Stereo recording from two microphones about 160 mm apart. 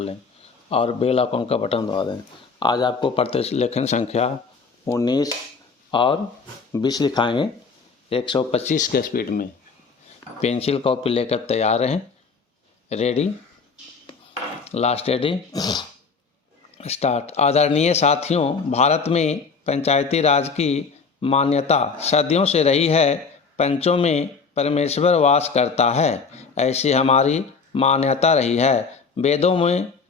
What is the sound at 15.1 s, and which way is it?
Speech, 35° left (ahead or behind).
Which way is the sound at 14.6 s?
40° left (ahead or behind).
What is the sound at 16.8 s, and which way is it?
Speech, 40° left (ahead or behind).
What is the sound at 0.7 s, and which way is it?
Speech, 35° left (ahead or behind).